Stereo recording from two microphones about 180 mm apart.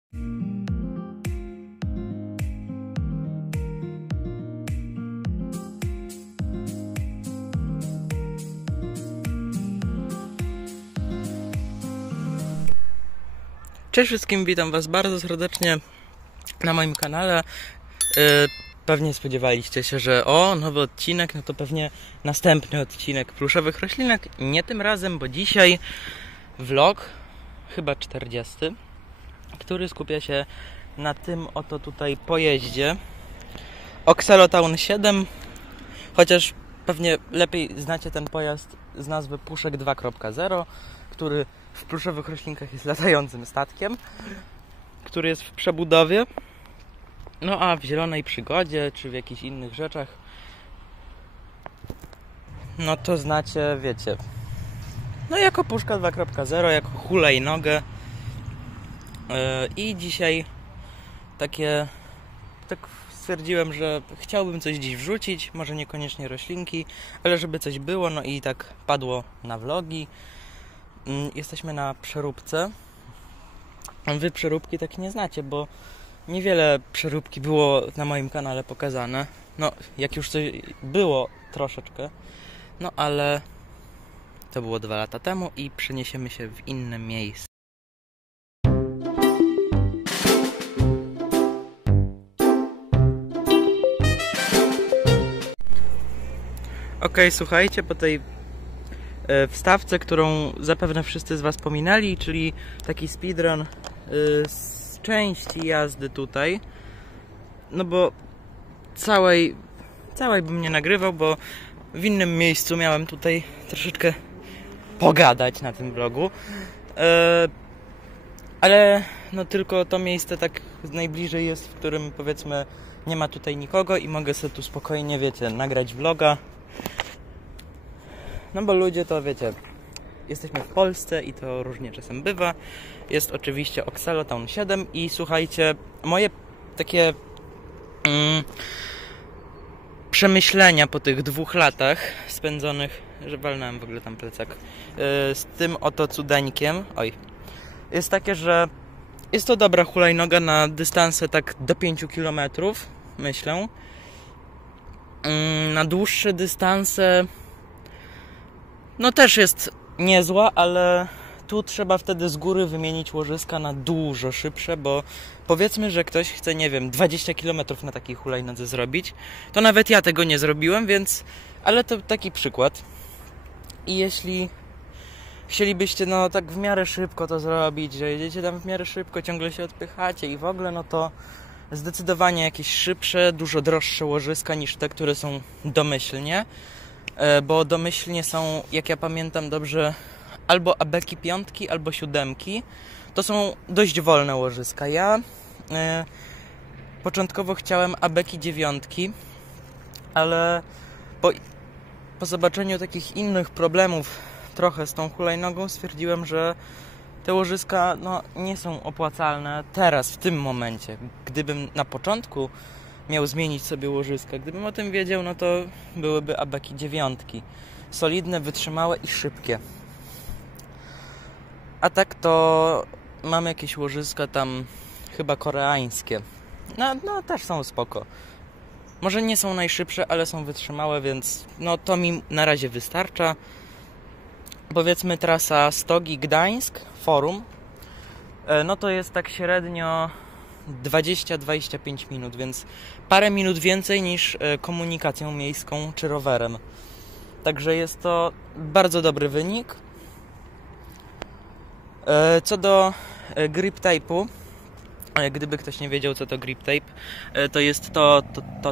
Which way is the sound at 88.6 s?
Centre (ahead or behind).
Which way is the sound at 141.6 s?
Centre (ahead or behind).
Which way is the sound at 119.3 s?
5° left (ahead or behind).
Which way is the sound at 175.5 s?
30° left (ahead or behind).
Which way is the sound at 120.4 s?
15° left (ahead or behind).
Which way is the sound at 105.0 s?
10° left (ahead or behind).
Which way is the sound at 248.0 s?
Centre (ahead or behind).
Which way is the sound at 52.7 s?
Centre (ahead or behind).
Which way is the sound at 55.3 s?
15° left (ahead or behind).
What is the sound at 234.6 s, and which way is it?
Speech, 25° left (ahead or behind).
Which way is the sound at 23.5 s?
10° left (ahead or behind).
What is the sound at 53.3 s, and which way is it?
Speech, 20° left (ahead or behind).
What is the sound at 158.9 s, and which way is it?
Speech, 5° right (ahead or behind).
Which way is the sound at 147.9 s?
25° left (ahead or behind).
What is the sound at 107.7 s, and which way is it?
Speech, 5° right (ahead or behind).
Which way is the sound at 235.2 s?
20° left (ahead or behind).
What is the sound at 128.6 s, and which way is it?
Speech, 20° right (ahead or behind).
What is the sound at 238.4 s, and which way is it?
Speech, 25° left (ahead or behind).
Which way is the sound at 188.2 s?
10° left (ahead or behind).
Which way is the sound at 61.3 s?
10° left (ahead or behind).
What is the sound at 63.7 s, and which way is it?
Speech, 10° right (ahead or behind).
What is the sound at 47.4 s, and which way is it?
Speech, 5° left (ahead or behind).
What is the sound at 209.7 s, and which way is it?
Speech, 15° left (ahead or behind).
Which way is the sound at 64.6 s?
Centre (ahead or behind).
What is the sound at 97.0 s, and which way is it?
Speech, 5° left (ahead or behind).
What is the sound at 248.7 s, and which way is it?
Speech, 20° left (ahead or behind).